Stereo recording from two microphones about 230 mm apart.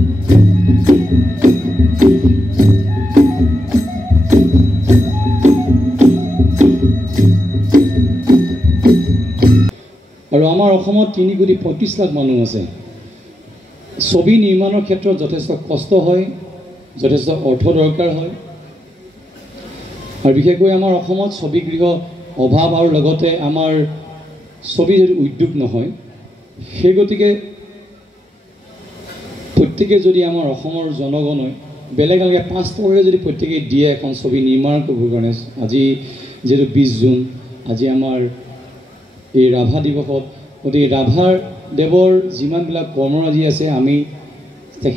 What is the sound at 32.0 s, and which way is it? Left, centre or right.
A man's voice, right.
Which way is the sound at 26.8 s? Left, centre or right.
Right.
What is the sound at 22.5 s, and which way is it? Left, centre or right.
A man's voice, right.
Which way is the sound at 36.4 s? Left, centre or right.
Right.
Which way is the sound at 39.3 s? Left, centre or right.
Right.